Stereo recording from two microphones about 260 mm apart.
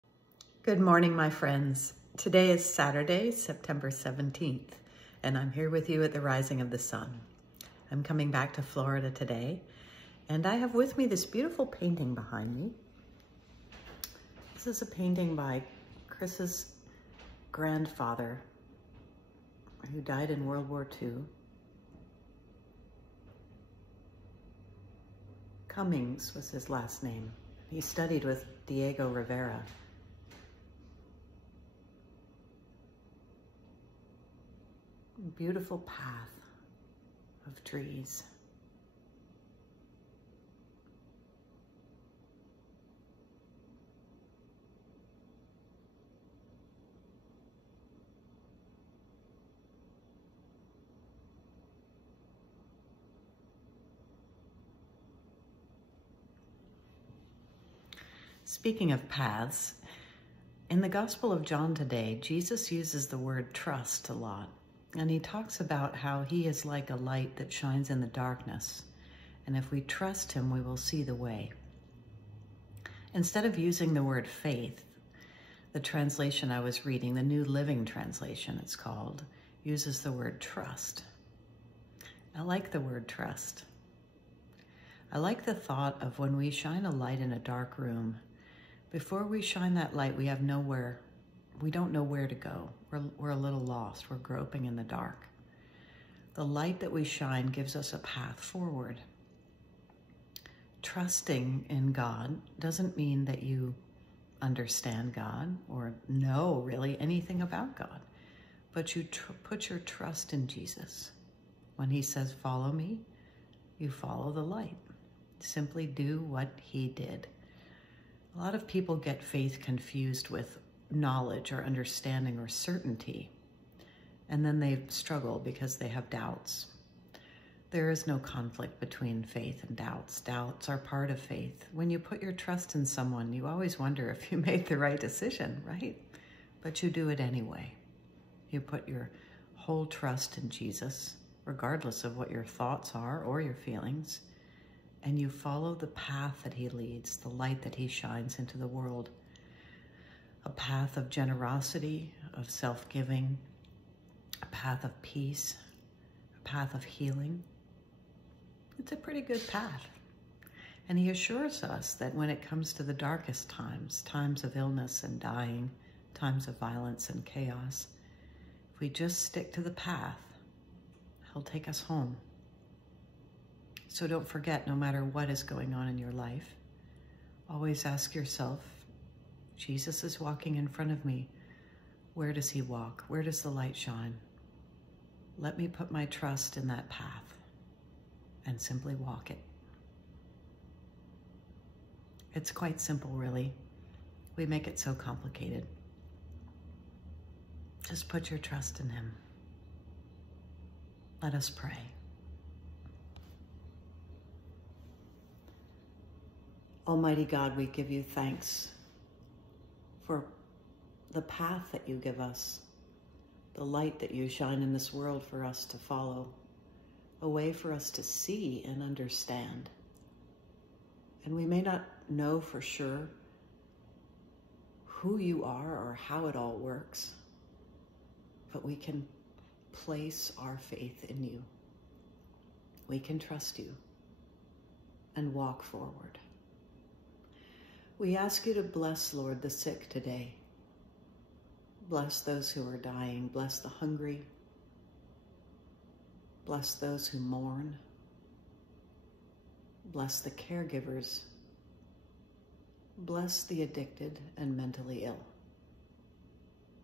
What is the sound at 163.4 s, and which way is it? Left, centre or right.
Speech, centre.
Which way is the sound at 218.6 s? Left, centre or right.
Left.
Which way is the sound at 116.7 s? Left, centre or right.
Centre.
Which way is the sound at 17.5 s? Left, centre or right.
Centre.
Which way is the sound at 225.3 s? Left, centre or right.
Left.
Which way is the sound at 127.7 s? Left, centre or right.
Centre.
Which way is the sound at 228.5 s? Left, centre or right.
Centre.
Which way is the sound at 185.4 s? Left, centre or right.
Centre.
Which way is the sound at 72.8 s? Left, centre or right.
Centre.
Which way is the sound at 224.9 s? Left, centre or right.
Left.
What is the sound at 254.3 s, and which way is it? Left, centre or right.
Speech, left.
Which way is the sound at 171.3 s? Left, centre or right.
Centre.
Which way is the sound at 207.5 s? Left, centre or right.
Centre.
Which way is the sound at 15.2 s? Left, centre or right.
Centre.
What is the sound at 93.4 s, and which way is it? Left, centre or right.
Speech, centre.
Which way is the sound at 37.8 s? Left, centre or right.
Centre.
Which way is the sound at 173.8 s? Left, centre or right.
Centre.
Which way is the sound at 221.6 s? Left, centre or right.
Left.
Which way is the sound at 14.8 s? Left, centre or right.
Left.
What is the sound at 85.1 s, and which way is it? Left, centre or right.
Speech, centre.